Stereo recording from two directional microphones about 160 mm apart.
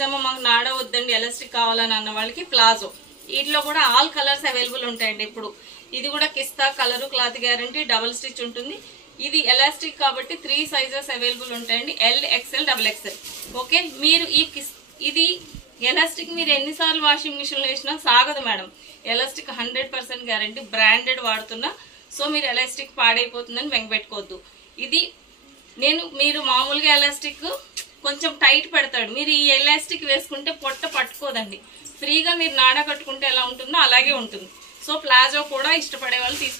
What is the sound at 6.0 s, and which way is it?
A woman's voice, 15° left (ahead or behind).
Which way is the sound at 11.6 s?
15° left (ahead or behind).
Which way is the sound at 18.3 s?
15° left (ahead or behind).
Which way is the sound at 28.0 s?
15° left (ahead or behind).